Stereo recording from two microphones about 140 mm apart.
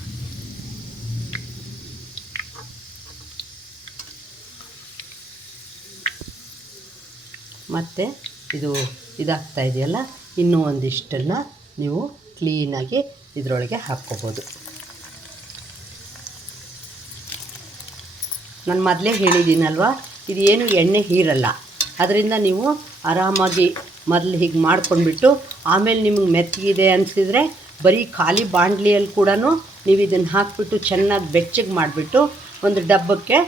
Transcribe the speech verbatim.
ಮತ್ತು ಇದು ಇದಾಗ್ತಾ ಇದೆಯಲ್ಲ, ಇನ್ನೂ ಒಂದಿಷ್ಟನ್ನು ನೀವು ಕ್ಲೀನಾಗಿ ಇದರೊಳಗೆ ಹಾಕ್ಕೋಬೋದು. ನಾನು ಮೊದಲೇ ಹೇಳಿದ್ದೀನಲ್ವ, ಇದು ಏನು ಎಣ್ಣೆ ಹೀರಲ್ಲ. ಅದರಿಂದ ನೀವು ಆರಾಮಾಗಿ ಮೊದಲು ಹೀಗೆ ಮಾಡ್ಕೊಂಡ್ಬಿಟ್ಟು ಆಮೇಲೆ ನಿಮಗೆ ಮೆತ್ತಗಿದೆ ಅನಿಸಿದರೆ ಬರೀ ಖಾಲಿ ಬಾಣಲಿಯಲ್ಲಿ ಕೂಡ ನೀವು ಇದನ್ನು ಹಾಕಿಬಿಟ್ಟು ಚೆನ್ನಾಗಿ ಬೆಚ್ಚಗೆ ಮಾಡಿಬಿಟ್ಟು ಒಂದು ಡಬ್ಬಕ್ಕೆ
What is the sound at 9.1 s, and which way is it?
Speech, 15° right (ahead or behind).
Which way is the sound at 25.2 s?
10° right (ahead or behind).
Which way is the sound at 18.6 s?
10° right (ahead or behind).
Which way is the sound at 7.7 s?
15° right (ahead or behind).